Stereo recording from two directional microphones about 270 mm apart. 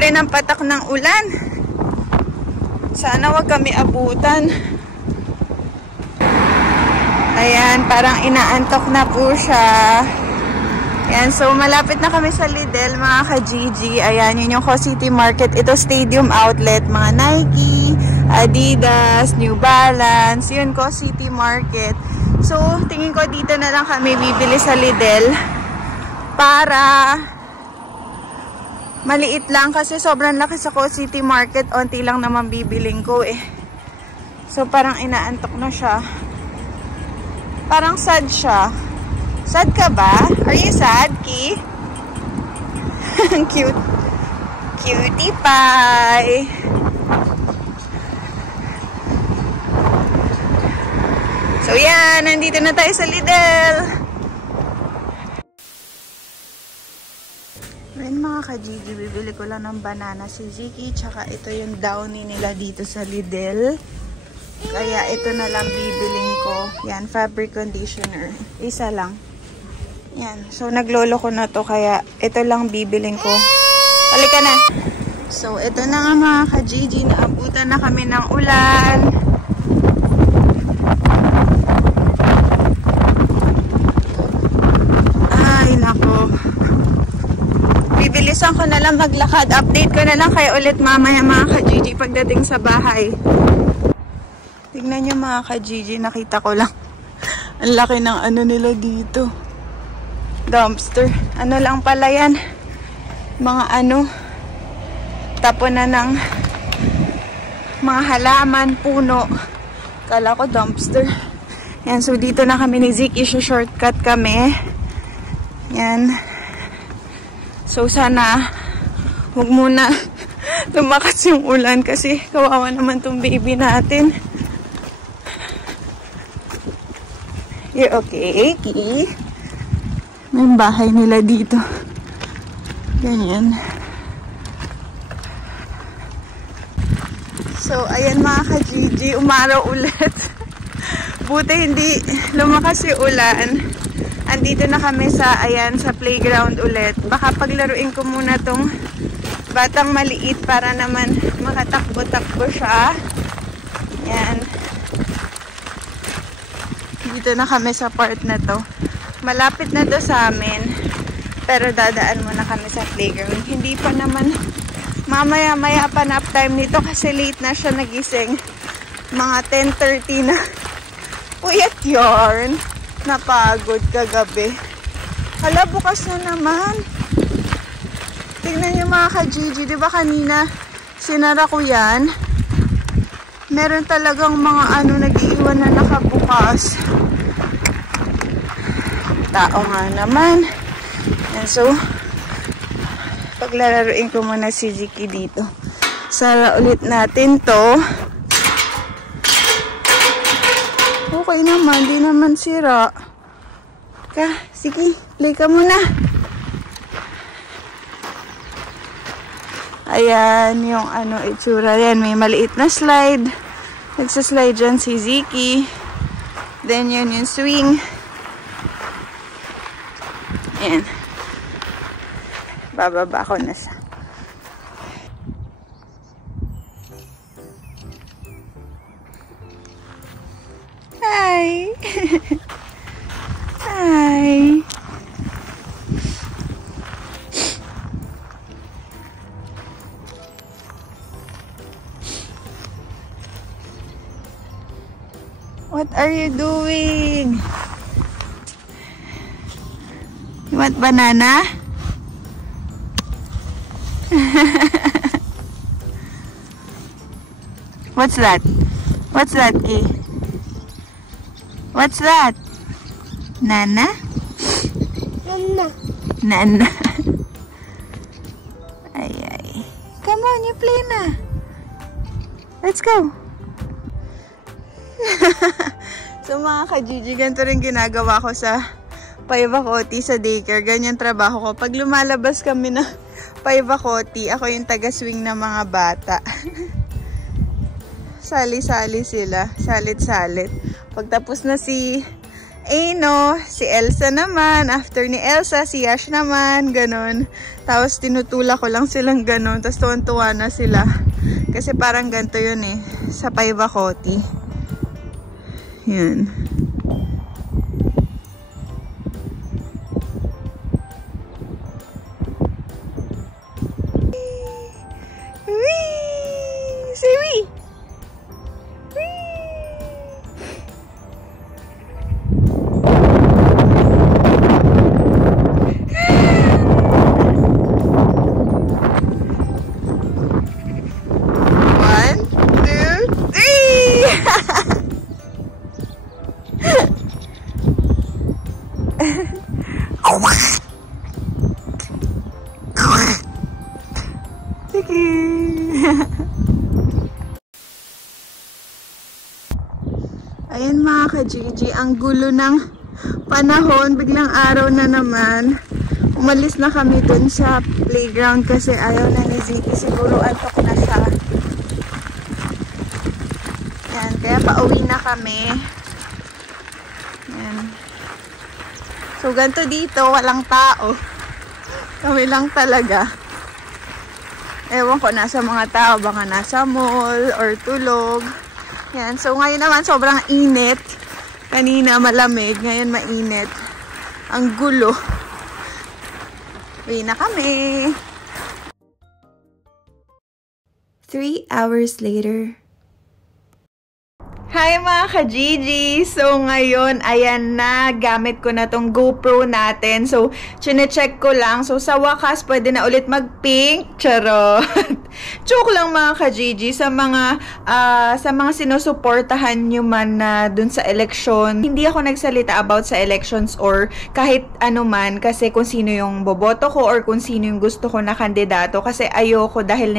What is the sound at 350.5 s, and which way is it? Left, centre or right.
Speech, centre.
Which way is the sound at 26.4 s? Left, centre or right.
Centre.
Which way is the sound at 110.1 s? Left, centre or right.
Centre.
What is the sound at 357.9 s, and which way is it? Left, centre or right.
Speech, centre.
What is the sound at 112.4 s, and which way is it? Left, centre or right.
Speech, centre.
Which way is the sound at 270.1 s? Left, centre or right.
Centre.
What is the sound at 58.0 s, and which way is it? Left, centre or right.
A woman's voice, centre.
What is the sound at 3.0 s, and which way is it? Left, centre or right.
Speech, centre.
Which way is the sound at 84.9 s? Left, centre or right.
Left.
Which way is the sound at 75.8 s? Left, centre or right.
Centre.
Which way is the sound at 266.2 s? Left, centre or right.
Centre.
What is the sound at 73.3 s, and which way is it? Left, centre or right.
Baby cry, centre.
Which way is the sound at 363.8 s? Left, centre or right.
Centre.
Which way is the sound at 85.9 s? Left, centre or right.
Left.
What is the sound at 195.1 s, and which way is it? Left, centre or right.
Speech, centre.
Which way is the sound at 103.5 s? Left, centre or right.
Centre.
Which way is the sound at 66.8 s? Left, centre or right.
Centre.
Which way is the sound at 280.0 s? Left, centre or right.
Centre.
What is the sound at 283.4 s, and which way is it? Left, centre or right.
Speech, centre.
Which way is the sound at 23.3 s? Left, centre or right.
Centre.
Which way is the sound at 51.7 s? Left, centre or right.
Centre.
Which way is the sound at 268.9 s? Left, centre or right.
Centre.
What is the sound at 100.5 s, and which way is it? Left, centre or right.
Speech, centre.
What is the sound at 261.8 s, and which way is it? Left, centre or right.
A woman's voice, centre.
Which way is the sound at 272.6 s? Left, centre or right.
Centre.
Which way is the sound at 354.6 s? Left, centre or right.
Centre.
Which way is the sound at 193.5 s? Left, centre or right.
Centre.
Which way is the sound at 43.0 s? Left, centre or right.
Centre.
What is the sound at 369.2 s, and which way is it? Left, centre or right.
Speech, centre.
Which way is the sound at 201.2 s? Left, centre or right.
Centre.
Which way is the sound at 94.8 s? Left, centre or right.
Centre.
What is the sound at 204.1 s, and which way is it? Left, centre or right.
A woman's voice, centre.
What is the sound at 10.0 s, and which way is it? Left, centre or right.
Vehicle, right.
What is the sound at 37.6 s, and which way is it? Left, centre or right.
Speech, centre.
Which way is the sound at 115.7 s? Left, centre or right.
Centre.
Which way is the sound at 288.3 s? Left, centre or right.
Centre.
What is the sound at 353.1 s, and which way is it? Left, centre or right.
A woman's voice, left.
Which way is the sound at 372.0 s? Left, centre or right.
Centre.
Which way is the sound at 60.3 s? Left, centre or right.
Centre.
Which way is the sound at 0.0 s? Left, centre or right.
Centre.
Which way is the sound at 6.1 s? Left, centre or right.
Right.